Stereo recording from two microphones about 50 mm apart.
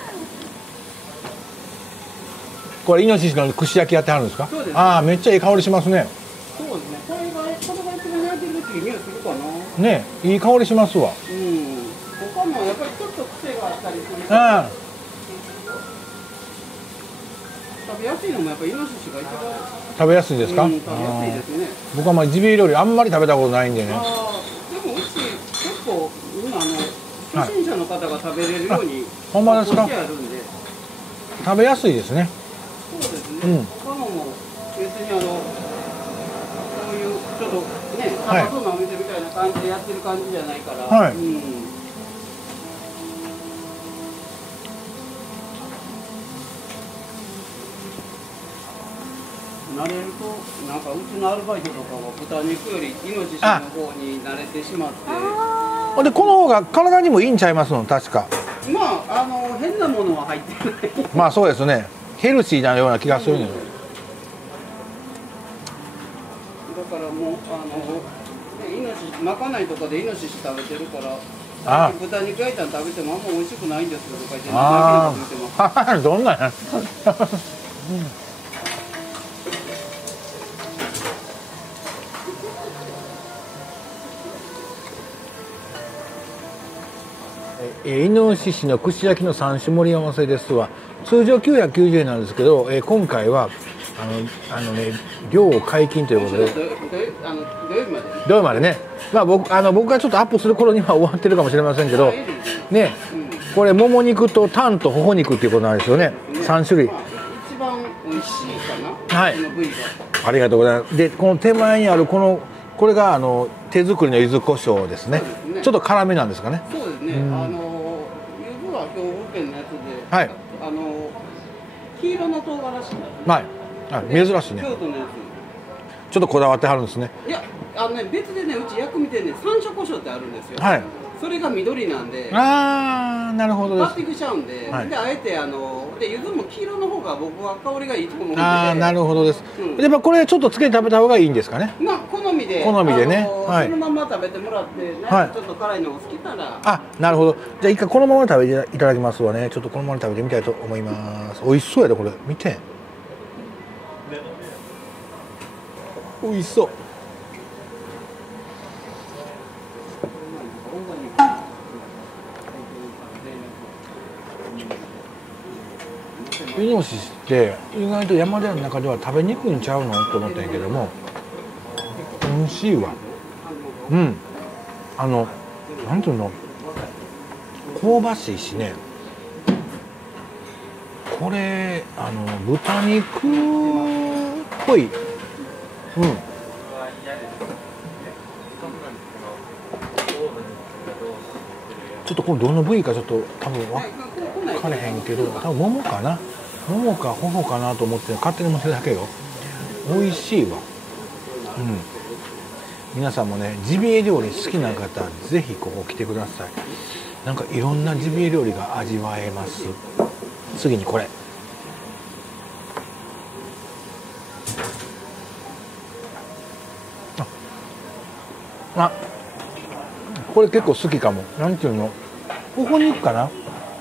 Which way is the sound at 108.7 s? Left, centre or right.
Centre.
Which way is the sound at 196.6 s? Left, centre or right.
Left.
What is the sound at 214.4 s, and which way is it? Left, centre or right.
Vehicle, centre.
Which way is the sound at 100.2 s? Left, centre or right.
Centre.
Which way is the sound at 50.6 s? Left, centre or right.
Centre.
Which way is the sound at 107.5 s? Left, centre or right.
Left.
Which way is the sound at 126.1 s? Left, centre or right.
Centre.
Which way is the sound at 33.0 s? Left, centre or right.
Centre.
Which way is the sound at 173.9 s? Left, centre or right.
Centre.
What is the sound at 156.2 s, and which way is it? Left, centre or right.
A man's voice, centre.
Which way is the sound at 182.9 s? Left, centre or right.
Centre.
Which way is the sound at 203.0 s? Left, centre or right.
Centre.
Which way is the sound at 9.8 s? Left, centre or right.
Centre.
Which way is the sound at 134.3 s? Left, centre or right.
Centre.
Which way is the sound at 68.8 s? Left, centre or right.
Centre.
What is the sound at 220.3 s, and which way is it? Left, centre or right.
Speech, centre.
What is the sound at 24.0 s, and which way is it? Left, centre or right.
Clink, centre.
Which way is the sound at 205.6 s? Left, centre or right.
Centre.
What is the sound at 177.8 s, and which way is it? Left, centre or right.
Speech, centre.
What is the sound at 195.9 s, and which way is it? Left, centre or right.
Speech, centre.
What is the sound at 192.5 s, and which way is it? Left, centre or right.
Speech, centre.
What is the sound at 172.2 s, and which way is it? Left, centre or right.
Music, centre.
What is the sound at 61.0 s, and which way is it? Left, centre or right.
Speech, centre.